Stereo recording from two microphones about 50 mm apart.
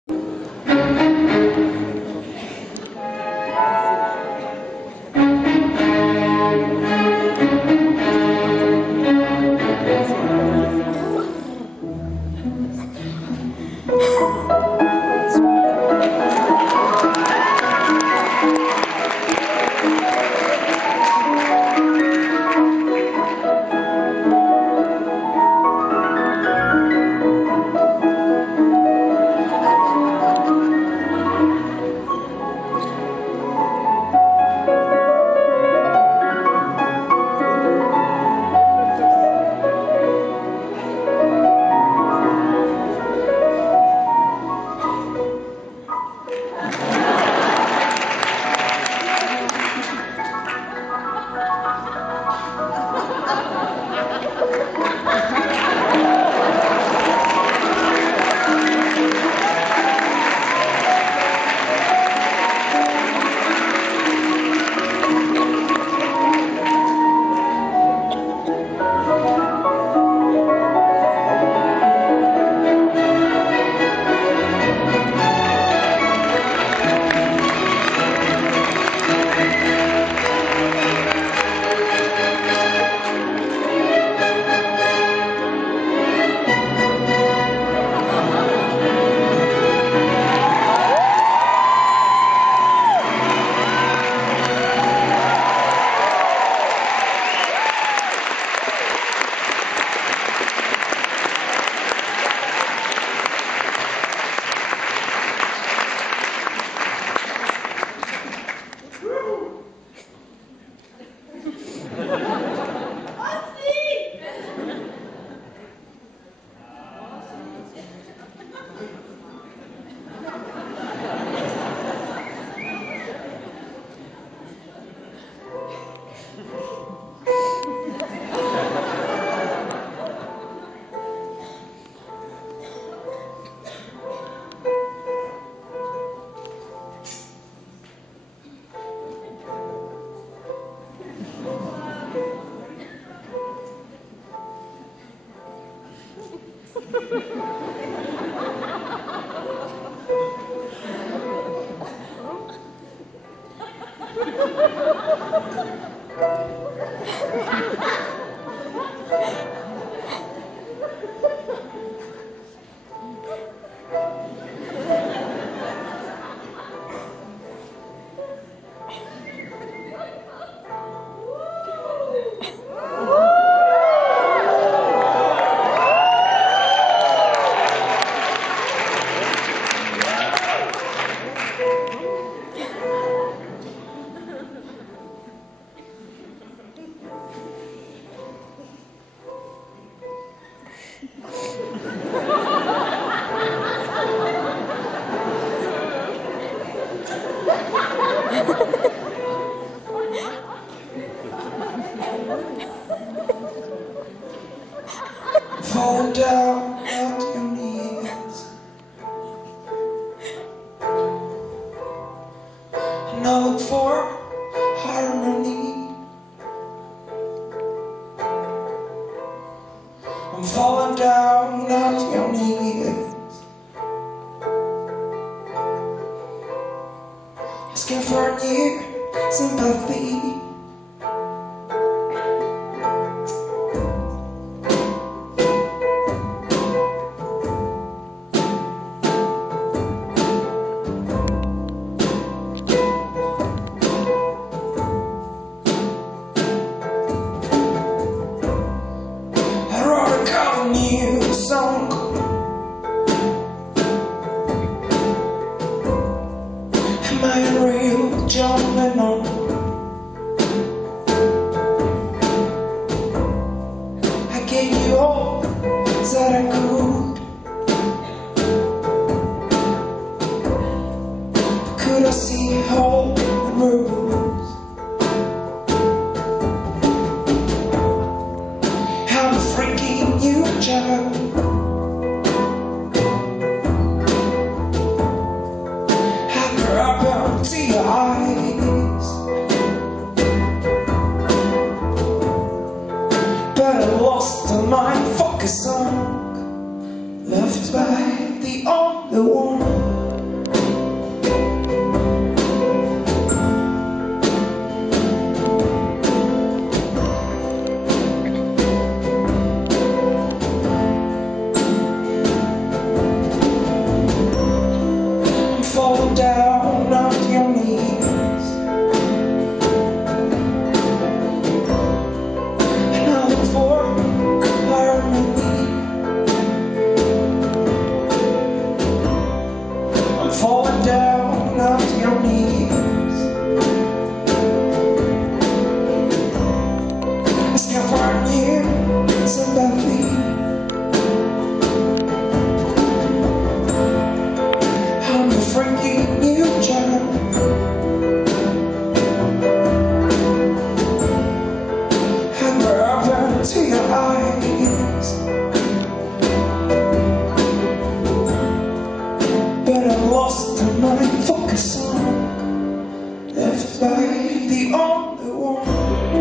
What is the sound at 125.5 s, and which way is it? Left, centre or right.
Music, centre.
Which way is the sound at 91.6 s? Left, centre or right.
Centre.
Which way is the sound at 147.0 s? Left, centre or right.
Centre.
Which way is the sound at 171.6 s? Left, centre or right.
Centre.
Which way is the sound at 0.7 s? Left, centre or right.
Centre.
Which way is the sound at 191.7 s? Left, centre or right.
Centre.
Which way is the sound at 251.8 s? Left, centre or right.
Centre.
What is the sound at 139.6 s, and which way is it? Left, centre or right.
Music, centre.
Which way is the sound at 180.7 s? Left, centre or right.
Centre.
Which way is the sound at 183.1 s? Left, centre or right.
Centre.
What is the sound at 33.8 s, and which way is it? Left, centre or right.
Music, centre.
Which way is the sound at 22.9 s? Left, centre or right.
Centre.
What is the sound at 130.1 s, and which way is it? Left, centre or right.
Music, centre.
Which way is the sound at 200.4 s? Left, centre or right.
Centre.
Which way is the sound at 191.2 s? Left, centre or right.
Centre.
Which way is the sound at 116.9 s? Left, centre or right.
Centre.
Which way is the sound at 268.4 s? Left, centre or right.
Centre.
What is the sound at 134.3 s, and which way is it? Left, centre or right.
Music, centre.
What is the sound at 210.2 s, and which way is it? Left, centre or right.
Music, centre.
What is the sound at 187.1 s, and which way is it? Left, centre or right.
Music, centre.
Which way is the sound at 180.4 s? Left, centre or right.
Centre.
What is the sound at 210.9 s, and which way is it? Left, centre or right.
Music, centre.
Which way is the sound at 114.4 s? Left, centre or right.
Centre.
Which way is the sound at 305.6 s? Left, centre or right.
Centre.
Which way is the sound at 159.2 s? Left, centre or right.
Centre.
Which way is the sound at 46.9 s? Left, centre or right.
Centre.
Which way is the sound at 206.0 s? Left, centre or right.
Centre.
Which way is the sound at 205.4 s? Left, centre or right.
Centre.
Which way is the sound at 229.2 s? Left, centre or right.
Centre.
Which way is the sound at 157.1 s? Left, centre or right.
Centre.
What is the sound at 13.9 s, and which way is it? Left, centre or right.
Music, centre.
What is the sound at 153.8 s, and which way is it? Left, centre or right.
Speech, centre.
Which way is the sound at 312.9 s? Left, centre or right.
Centre.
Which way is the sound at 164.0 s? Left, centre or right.
Centre.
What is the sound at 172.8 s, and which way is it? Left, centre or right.
Crowd, left.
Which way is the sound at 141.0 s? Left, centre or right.
Centre.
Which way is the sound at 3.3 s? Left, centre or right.
Centre.